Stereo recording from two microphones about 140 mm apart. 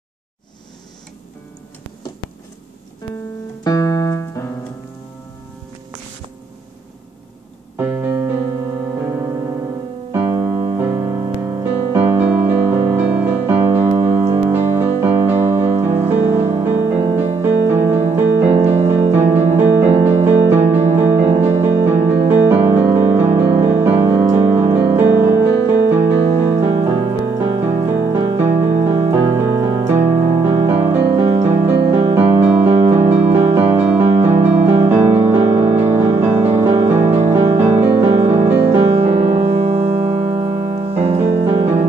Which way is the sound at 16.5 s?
15° right (ahead or behind).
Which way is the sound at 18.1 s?
15° right (ahead or behind).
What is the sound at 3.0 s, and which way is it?
Music, 25° left (ahead or behind).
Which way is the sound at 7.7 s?
15° right (ahead or behind).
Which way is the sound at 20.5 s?
55° right (ahead or behind).